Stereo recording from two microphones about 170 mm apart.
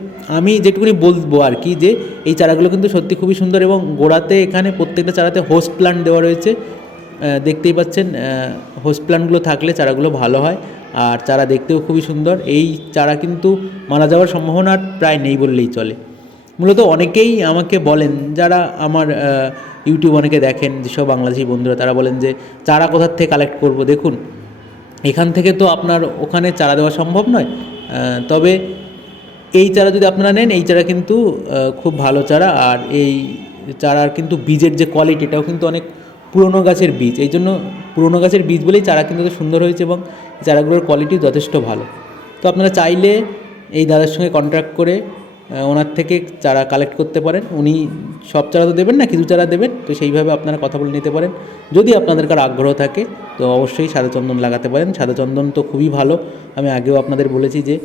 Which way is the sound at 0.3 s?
40° left (ahead or behind).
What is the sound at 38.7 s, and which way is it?
A man's voice, 35° left (ahead or behind).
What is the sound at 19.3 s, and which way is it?
A man's voice, 40° left (ahead or behind).